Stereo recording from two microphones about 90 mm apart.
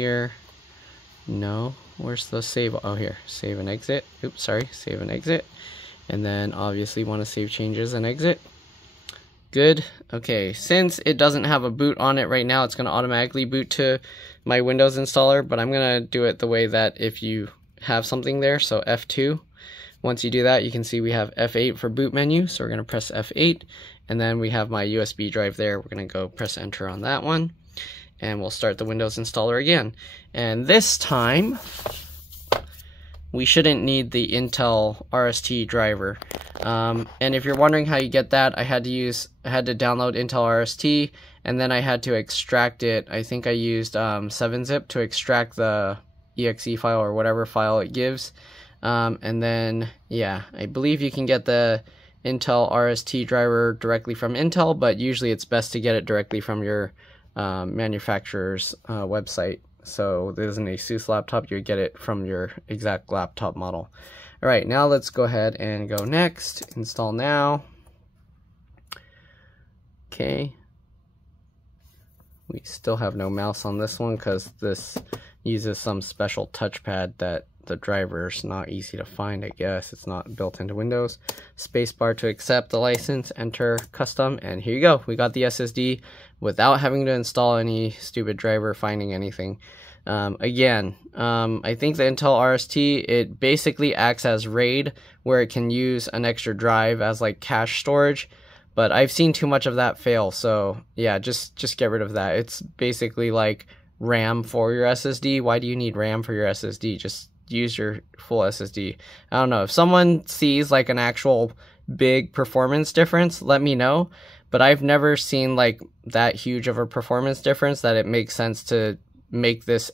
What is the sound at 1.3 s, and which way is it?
Speech, 45° left (ahead or behind).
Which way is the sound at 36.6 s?
15° left (ahead or behind).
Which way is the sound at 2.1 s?
65° left (ahead or behind).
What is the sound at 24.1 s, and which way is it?
Speech, 55° left (ahead or behind).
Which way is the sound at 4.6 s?
50° left (ahead or behind).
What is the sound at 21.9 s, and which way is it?
Speech, 80° left.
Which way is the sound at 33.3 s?
25° left (ahead or behind).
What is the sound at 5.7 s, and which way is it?
Speech, 75° left (ahead or behind).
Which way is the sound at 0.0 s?
50° left (ahead or behind).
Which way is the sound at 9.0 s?
60° left (ahead or behind).